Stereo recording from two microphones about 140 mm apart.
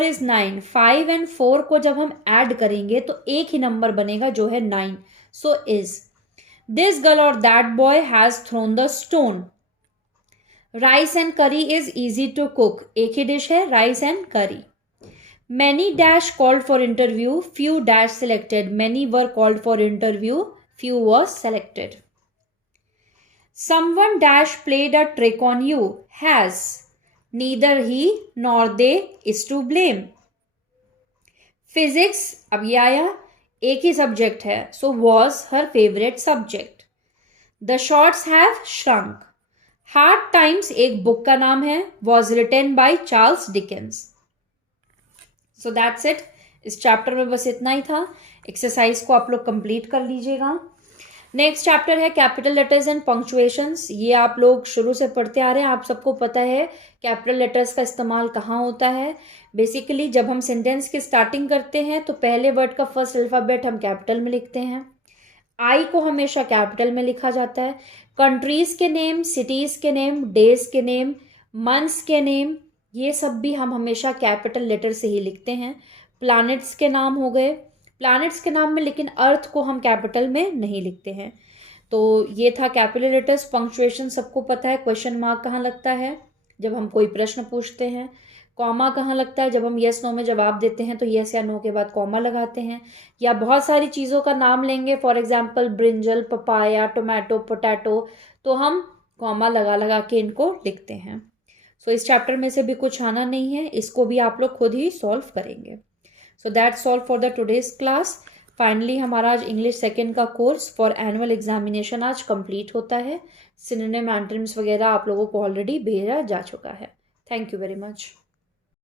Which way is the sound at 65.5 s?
65° right (ahead or behind).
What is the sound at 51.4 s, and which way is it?
A woman's voice, 55° right (ahead or behind).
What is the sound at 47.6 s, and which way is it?
A woman's voice, 55° right (ahead or behind).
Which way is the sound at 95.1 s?
50° right (ahead or behind).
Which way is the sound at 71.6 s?
45° right (ahead or behind).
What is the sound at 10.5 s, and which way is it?
A woman's voice, 55° right (ahead or behind).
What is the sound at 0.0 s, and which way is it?
A woman's voice, 55° right (ahead or behind).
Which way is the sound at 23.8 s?
60° right (ahead or behind).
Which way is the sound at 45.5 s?
65° right (ahead or behind).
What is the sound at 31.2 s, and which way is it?
A woman's voice, 70° right (ahead or behind).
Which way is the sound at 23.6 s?
65° right (ahead or behind).